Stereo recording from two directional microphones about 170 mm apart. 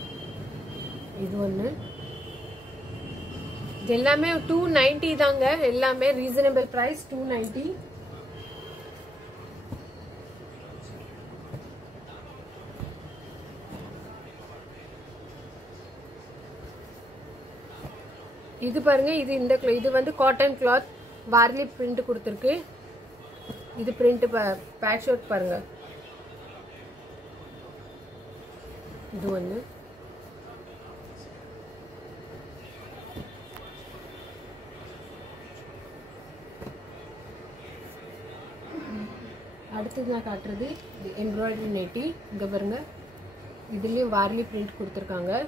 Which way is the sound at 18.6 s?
10° right (ahead or behind).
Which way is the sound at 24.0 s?
15° right (ahead or behind).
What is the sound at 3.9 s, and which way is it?
A woman's voice, 5° right (ahead or behind).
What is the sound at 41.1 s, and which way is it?
A woman's voice, 20° right (ahead or behind).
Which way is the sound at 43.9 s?
20° right (ahead or behind).